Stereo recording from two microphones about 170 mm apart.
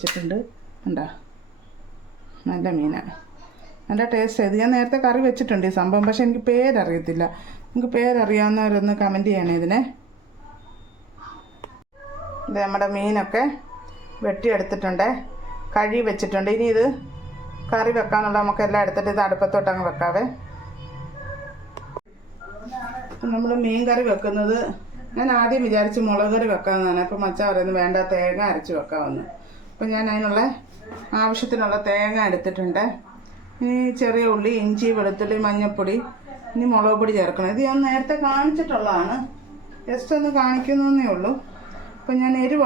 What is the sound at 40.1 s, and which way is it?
Speech, 60° right (ahead or behind).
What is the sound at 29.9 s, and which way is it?
Speech, 55° right (ahead or behind).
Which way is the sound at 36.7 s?
60° right (ahead or behind).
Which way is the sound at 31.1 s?
65° right (ahead or behind).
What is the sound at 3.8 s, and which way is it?
Speech, 65° right (ahead or behind).